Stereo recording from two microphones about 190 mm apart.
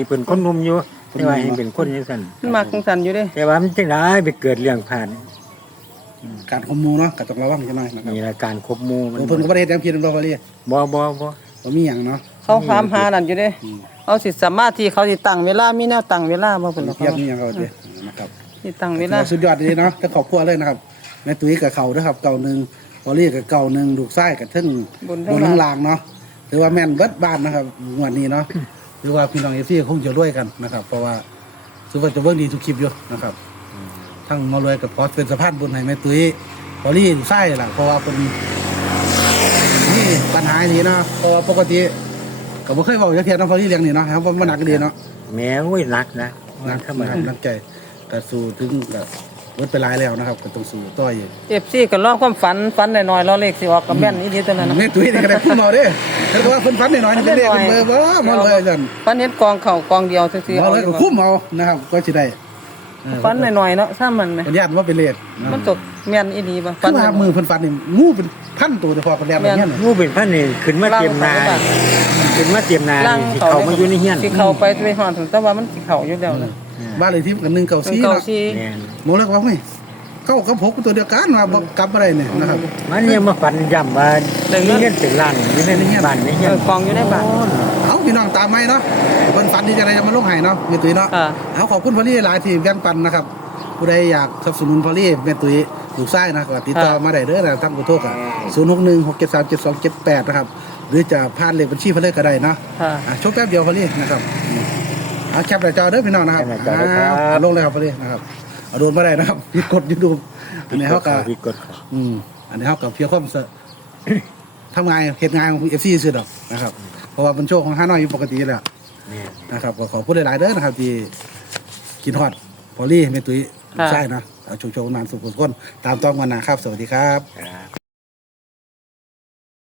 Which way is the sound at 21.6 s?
50° right (ahead or behind).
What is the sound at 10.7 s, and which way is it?
Speech, 5° left (ahead or behind).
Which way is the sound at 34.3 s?
60° right (ahead or behind).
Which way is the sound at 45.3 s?
10° left (ahead or behind).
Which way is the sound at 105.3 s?
55° right (ahead or behind).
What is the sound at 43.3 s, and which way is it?
Speech, 60° right (ahead or behind).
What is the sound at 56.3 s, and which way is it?
Speech, 65° right (ahead or behind).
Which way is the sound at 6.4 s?
55° right (ahead or behind).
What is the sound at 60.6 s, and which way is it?
Speech, 55° right (ahead or behind).